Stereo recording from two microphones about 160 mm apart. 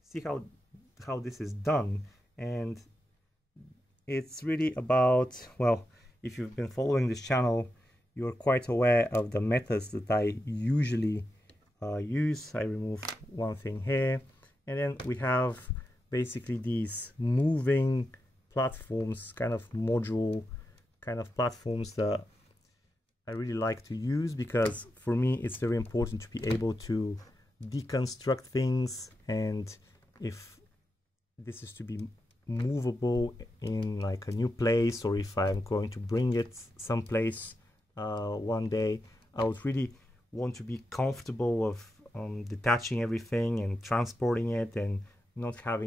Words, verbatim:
see how how this is done. And it's really about, well, if you've been following this channel, you're quite aware of the methods that I usually uh, use. I remove one thing here, and then we have basically these moving platforms, kind of module kind of platforms that I really like to use, because for me it's very important to be able to deconstruct things, and if this is to be movable in like a new place, or if I'm going to bring it someplace uh, one day, I would really want to be comfortable of um, detaching everything and transporting it, and not having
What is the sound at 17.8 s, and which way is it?
Speech, 20° left (ahead or behind).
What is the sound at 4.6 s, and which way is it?
Speech, 5° left (ahead or behind).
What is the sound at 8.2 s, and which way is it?
Speech, 15° left (ahead or behind).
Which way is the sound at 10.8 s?
90° left.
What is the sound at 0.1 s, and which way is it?
Speech, centre (ahead or behind).